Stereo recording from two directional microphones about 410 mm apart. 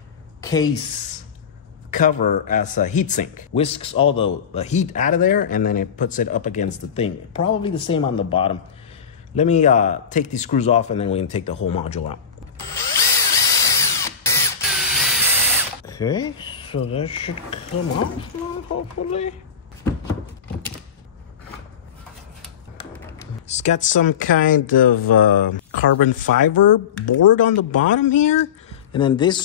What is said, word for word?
case cover as a heatsink. Whisks all the, the heat out of there, and then it puts it up against the thing. Probably the same on the bottom. Let me uh, take these screws off, and then we can take the whole module out. Okay, so that should come off now, hopefully. It's got some kind of uh, carbon fiber board on the bottom here. And then this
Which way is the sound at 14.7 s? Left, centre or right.
Centre.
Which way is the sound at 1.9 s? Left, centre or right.
Centre.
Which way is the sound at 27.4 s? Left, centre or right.
Centre.